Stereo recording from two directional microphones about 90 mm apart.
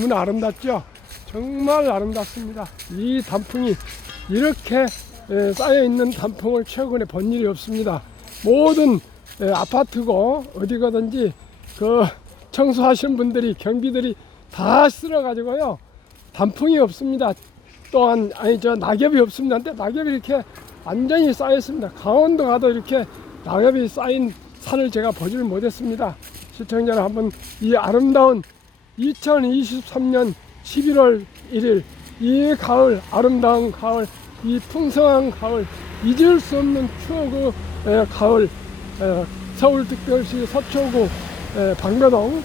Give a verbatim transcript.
너무나 아름답죠? 정말 아름답습니다. 이 단풍이 이렇게 쌓여있는 단풍을 최근에 본 일이 없습니다. 모든 아파트고 어디 가든지 그 청소하시는 분들이, 경비들이 다 쓸어가지고요, 단풍이 없습니다. 또한 아니 저 낙엽이 없습니다. 근데 낙엽이 이렇게 완전히 쌓였습니다. 강원도 가도 이렇게 낙엽이 쌓인 산을 제가 보지를 못했습니다. 시청자 여러분, 한번 이 아름다운 이천이십삼 년 십일월 일일 이 가을, 아름다운 가을, 이 풍성한 가을, 잊을 수 없는 추억의 가을, 서울특별시 서초구 방배동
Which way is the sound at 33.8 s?
60° left (ahead or behind).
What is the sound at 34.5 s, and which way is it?
Speech, 40° left (ahead or behind).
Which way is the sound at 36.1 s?
40° left (ahead or behind).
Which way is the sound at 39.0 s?
60° left (ahead or behind).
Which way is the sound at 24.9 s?
45° left (ahead or behind).